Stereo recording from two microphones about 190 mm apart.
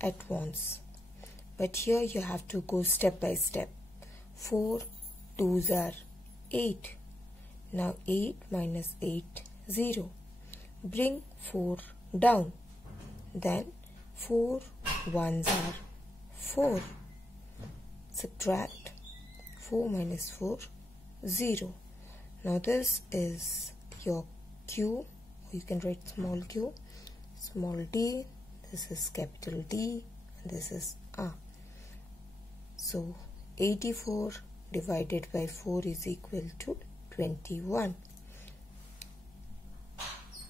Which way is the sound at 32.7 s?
20° left (ahead or behind).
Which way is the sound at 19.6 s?
15° left (ahead or behind).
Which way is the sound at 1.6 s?
15° left (ahead or behind).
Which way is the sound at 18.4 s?
15° left (ahead or behind).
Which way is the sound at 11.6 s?
10° left (ahead or behind).